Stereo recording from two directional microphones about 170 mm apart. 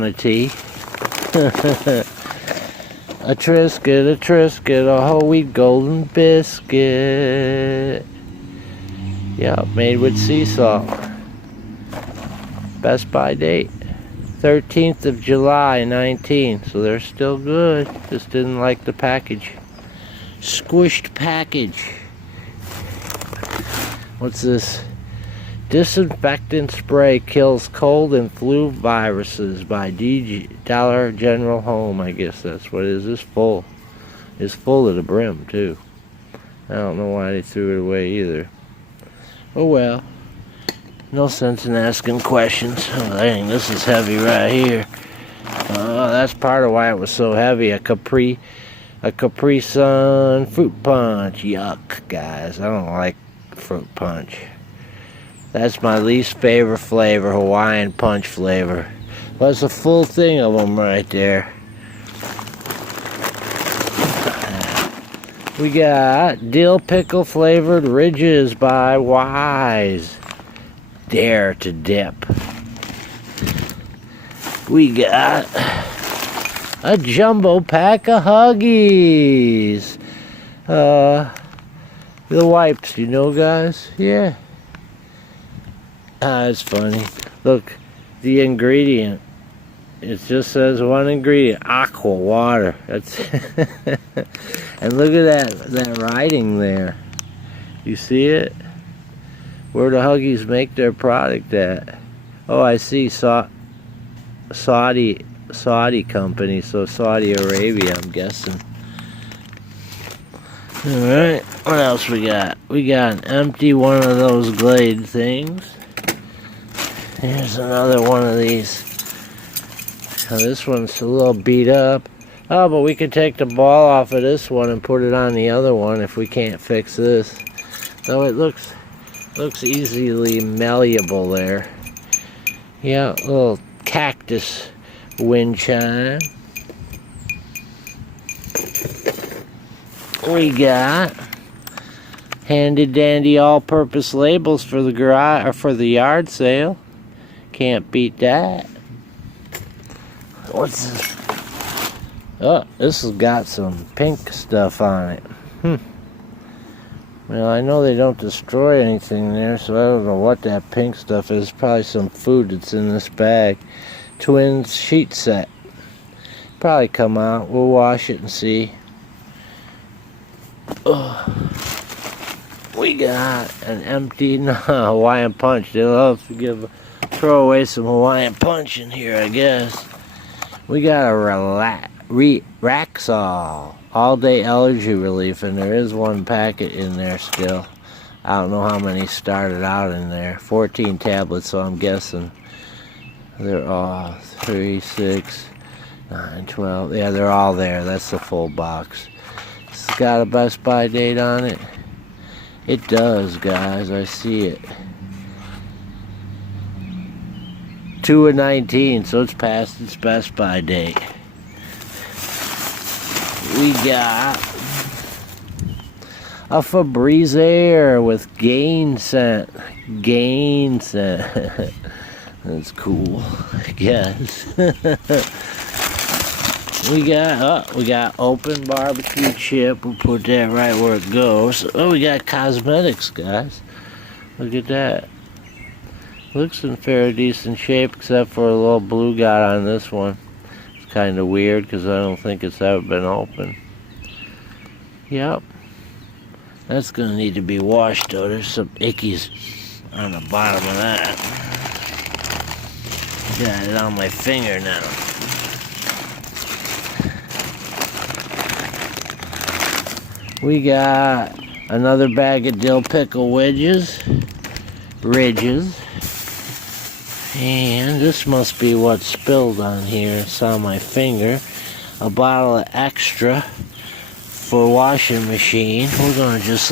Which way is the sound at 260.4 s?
20° left (ahead or behind).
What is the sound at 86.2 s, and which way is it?
Speech, 25° left (ahead or behind).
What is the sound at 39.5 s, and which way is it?
Speech, 40° left (ahead or behind).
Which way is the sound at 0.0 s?
15° left (ahead or behind).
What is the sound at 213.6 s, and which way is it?
Speech, 25° left (ahead or behind).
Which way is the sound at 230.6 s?
50° left (ahead or behind).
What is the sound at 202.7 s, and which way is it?
Speech, 25° left (ahead or behind).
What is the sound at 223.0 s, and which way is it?
Speech, 50° left (ahead or behind).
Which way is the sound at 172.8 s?
25° left (ahead or behind).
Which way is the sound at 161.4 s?
25° left (ahead or behind).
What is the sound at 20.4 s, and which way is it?
Speech, 40° left (ahead or behind).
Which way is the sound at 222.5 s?
25° left (ahead or behind).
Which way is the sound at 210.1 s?
55° left (ahead or behind).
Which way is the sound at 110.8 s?
5° left (ahead or behind).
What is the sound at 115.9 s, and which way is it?
Vehicle, 70° right (ahead or behind).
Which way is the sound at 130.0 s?
15° left (ahead or behind).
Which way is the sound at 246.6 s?
30° left (ahead or behind).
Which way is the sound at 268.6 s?
30° left (ahead or behind).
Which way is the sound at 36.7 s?
10° left (ahead or behind).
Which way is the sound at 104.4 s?
10° left (ahead or behind).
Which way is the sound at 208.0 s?
20° left (ahead or behind).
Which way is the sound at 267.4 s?
45° left (ahead or behind).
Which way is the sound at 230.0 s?
40° left (ahead or behind).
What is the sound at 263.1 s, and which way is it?
Speech, 40° left (ahead or behind).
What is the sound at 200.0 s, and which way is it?
Speech, 15° left (ahead or behind).